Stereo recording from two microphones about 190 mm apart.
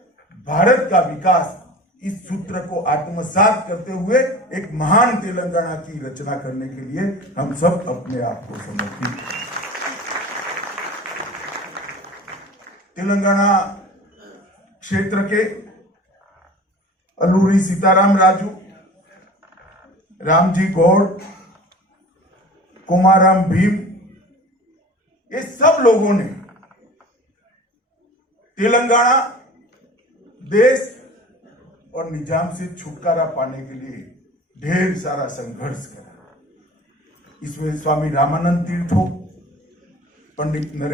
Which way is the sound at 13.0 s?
40° left (ahead or behind).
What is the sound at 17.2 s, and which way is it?
A man's voice, 40° left (ahead or behind).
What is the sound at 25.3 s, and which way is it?
A man's voice, 45° left (ahead or behind).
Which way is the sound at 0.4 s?
45° left (ahead or behind).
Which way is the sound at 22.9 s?
45° left (ahead or behind).